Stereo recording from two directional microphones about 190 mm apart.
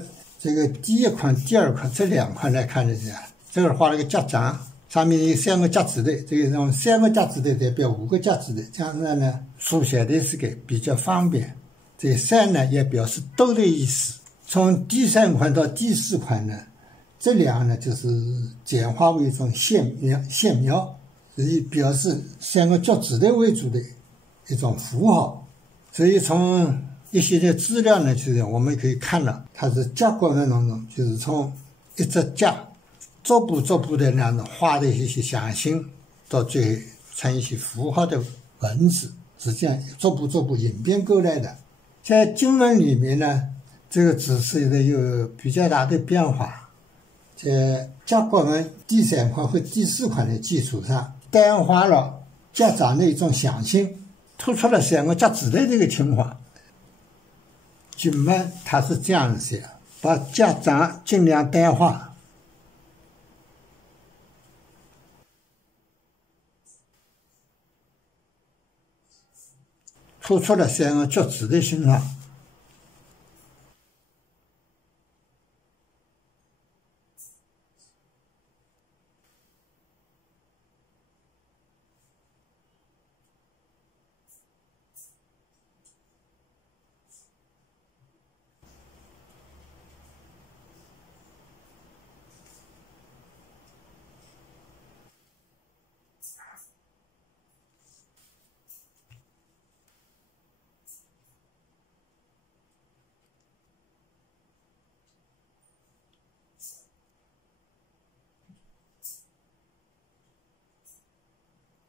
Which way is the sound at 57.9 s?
10° left (ahead or behind).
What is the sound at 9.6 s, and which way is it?
Speech, 10° right (ahead or behind).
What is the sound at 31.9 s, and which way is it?
A man's voice, centre (ahead or behind).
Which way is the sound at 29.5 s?
15° right (ahead or behind).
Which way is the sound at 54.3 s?
5° right (ahead or behind).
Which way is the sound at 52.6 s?
20° right (ahead or behind).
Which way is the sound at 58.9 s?
5° right (ahead or behind).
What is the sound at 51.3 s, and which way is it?
Speech, 20° left (ahead or behind).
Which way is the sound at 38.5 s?
30° right (ahead or behind).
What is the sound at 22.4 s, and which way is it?
A man's voice, 35° right (ahead or behind).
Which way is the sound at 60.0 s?
5° right (ahead or behind).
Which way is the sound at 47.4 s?
25° right (ahead or behind).